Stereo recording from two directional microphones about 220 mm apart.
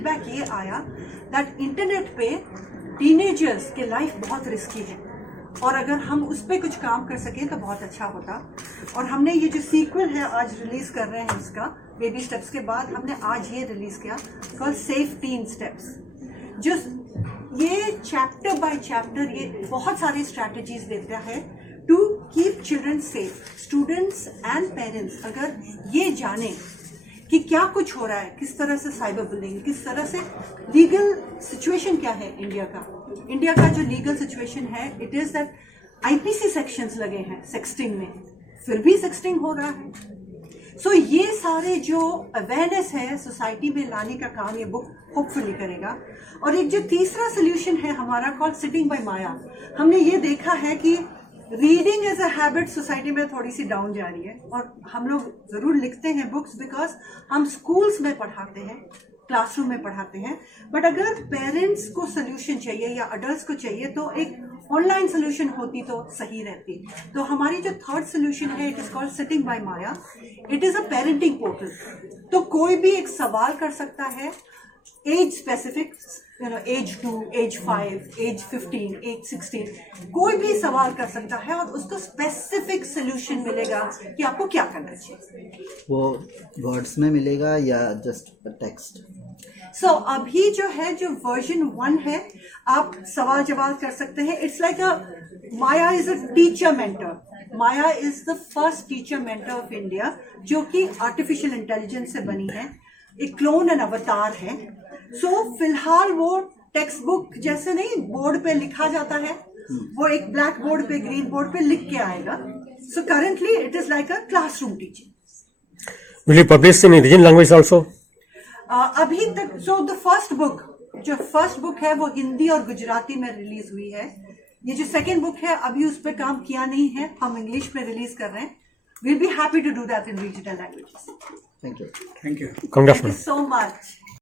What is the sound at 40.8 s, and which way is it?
A woman's voice, centre (ahead or behind).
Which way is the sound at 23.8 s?
Centre (ahead or behind).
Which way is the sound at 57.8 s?
Centre (ahead or behind).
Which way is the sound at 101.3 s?
Centre (ahead or behind).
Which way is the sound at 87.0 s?
50° left (ahead or behind).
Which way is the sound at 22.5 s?
Centre (ahead or behind).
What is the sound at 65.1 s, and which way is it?
A woman's voice, centre (ahead or behind).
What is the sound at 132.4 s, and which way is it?
Speech, centre (ahead or behind).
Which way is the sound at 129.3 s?
Centre (ahead or behind).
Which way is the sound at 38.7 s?
Centre (ahead or behind).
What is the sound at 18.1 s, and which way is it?
A woman's voice, centre (ahead or behind).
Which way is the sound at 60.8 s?
Centre (ahead or behind).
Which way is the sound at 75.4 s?
Centre (ahead or behind).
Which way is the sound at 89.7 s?
Centre (ahead or behind).